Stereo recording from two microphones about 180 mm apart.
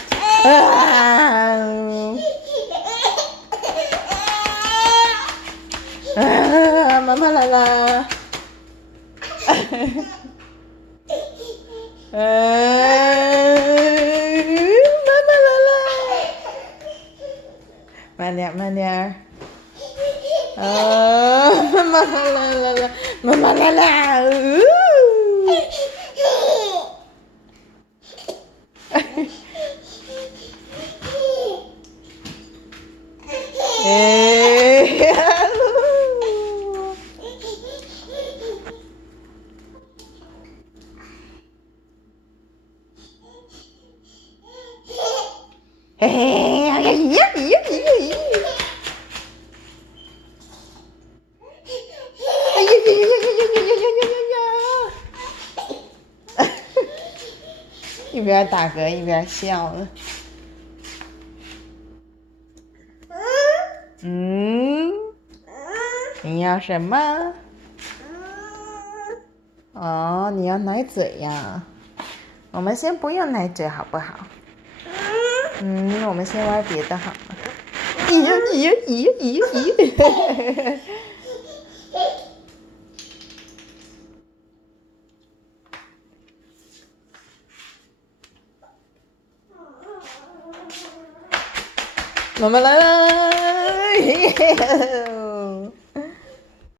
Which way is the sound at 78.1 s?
20° left (ahead or behind).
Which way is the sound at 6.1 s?
20° left (ahead or behind).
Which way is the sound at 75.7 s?
15° left (ahead or behind).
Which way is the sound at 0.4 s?
35° left (ahead or behind).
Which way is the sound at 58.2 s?
30° left (ahead or behind).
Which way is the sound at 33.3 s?
15° left (ahead or behind).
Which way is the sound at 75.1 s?
5° left (ahead or behind).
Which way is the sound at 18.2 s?
15° left (ahead or behind).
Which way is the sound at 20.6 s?
20° left (ahead or behind).